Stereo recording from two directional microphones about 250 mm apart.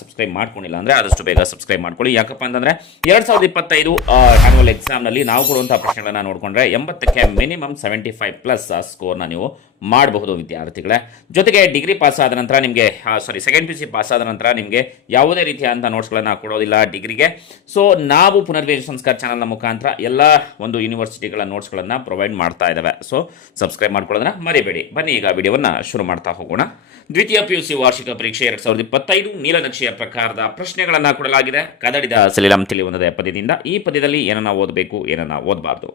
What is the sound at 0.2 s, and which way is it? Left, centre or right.
Speech, left.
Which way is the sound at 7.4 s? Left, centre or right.
Left.